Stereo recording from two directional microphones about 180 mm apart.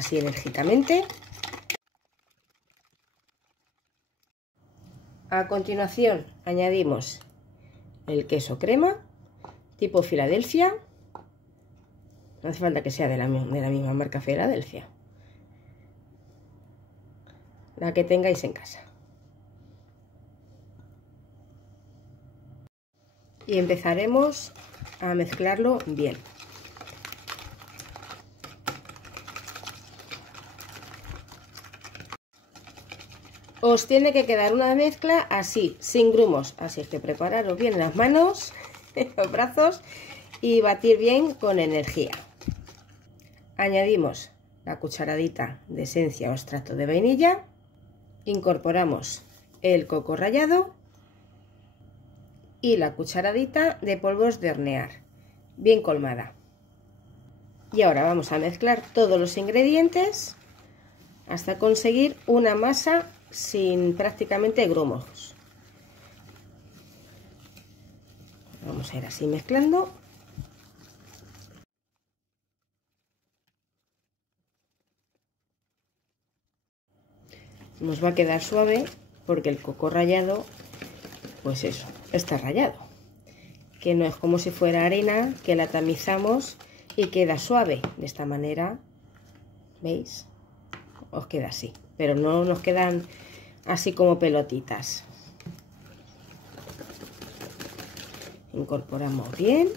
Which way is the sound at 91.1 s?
45° left (ahead or behind).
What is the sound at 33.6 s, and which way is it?
Speech, 35° left (ahead or behind).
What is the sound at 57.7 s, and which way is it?
Speech, 40° left (ahead or behind).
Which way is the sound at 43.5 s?
45° left (ahead or behind).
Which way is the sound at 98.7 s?
45° left (ahead or behind).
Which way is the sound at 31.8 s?
5° right (ahead or behind).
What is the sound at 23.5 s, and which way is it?
Speech, 40° left (ahead or behind).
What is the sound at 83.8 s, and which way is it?
Speech, 40° left (ahead or behind).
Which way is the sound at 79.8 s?
40° left (ahead or behind).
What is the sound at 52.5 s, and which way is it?
Speech, 45° left (ahead or behind).